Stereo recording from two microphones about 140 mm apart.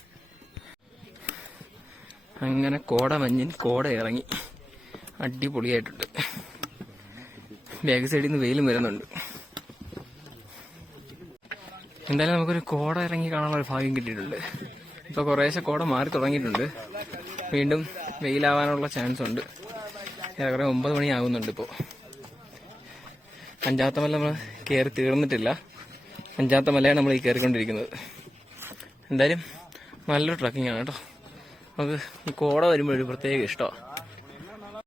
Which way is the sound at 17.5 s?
Centre (ahead or behind).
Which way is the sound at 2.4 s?
5° right (ahead or behind).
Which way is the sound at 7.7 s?
10° right (ahead or behind).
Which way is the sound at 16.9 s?
90° right.